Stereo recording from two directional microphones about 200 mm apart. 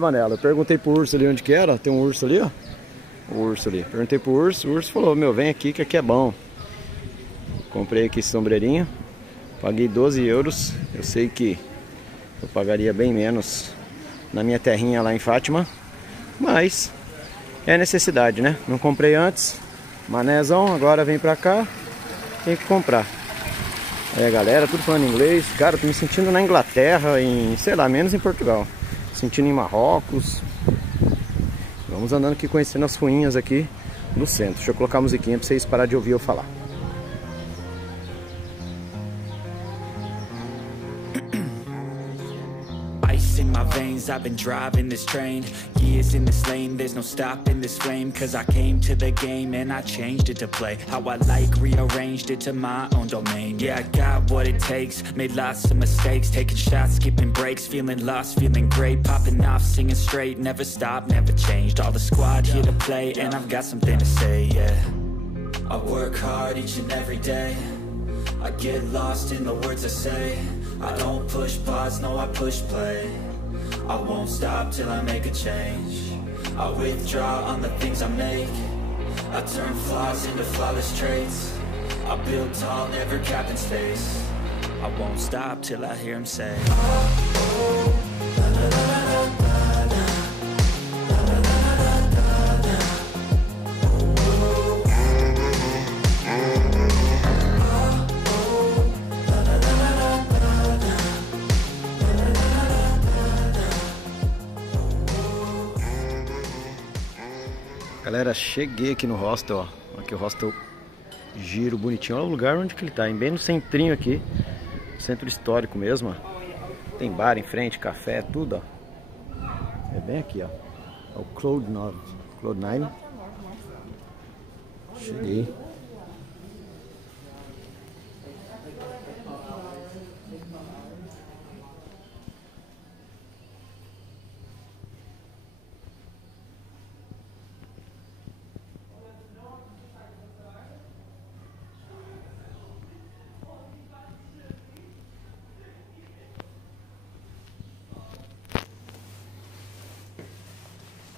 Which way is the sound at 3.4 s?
5° right (ahead or behind).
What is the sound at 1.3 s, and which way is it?
Speech, 60° right (ahead or behind).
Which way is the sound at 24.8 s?
Centre (ahead or behind).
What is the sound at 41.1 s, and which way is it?
Music, centre (ahead or behind).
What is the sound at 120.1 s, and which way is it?
Speech, 30° right (ahead or behind).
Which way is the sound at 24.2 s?
15° left (ahead or behind).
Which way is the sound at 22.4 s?
5° left (ahead or behind).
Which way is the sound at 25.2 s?
15° right (ahead or behind).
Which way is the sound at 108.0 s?
5° right (ahead or behind).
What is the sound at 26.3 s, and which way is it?
Speech, 5° right (ahead or behind).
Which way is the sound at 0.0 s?
15° right (ahead or behind).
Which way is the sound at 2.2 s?
25° right (ahead or behind).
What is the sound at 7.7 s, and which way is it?
Speech, centre (ahead or behind).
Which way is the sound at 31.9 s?
15° right (ahead or behind).